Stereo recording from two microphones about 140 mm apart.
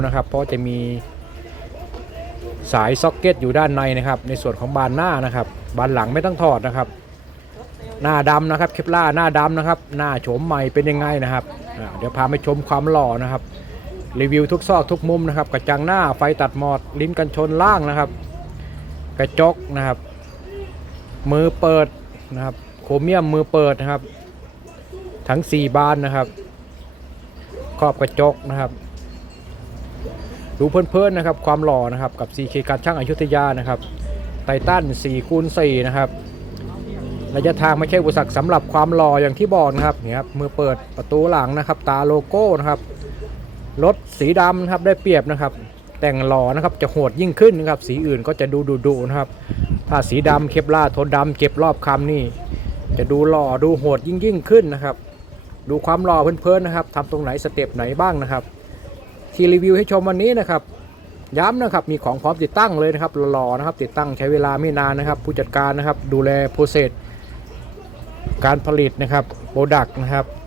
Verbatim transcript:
นะครับเพราะจะมีสายซ็อกเก็ตอยู่ด้านในนะครับในส่วนของบานหน้านะครับบานหลังไม่ต้องถอดนะครับหน้าดำนะครับเคปล่าหน้าดำนะครับหน้าโฉมใหม่เป็นยังไงนะครับเดี๋ยวพาไปชมความหล่อนะครับรีวิวทุกซอกทุกมุมนะครับกระจังหน้าไฟตัดหมอดลิ้นกันชนล่างนะครับกระจกนะครับมือเปิดนะครับโครเมียมมือเปิดนะครับทั้งสี่บานนะครับครอบกระจกนะครับดูเพลินๆนะครับความหล่อนะครับกับ ซี เค การช่างอยุธยานะครับไททัน สี่คูณสี่ นะครับระยะทางไม่ใช่อุปสรรคสำหรับความหล่ออย่างที่บอกนะครับนี่ครับมือเปิดประตูหลังนะครับตาโลโก้นะครับรถสีดำนะครับได้เปรียบนะครับแต่งหล่อนะครับจะโหดยิ่งขึ้นนะครับสีอื่นก็จะดูดุๆนะครับถ้าสีดำเคปล่าโทนดำเก็บรอบคำนี่จะดูหล่อดูโหดยิ่งยิ่งขึ้นนะครับดูความหล่อเพลินๆนะครับทำตรงไหนสเต็ปไหนบ้างนะครับที่รีวิวให้ชมวันนี้นะครับย้ำนะครับมีของพร้อมติดตั้งเลยนะครับหล่อนะครับติดตั้งใช้เวลาไม่นานนะครับผู้จัดการนะครับดูแลโปรเซสการผลิตนะครับโปรดักต์นะครับ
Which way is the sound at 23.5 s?
10° right (ahead or behind).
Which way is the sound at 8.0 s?
20° right (ahead or behind).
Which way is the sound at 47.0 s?
15° right (ahead or behind).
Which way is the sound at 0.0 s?
10° right (ahead or behind).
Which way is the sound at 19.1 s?
15° right (ahead or behind).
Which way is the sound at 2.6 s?
10° right (ahead or behind).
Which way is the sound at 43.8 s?
20° right (ahead or behind).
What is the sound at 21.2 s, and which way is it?
A man's voice, 15° right (ahead or behind).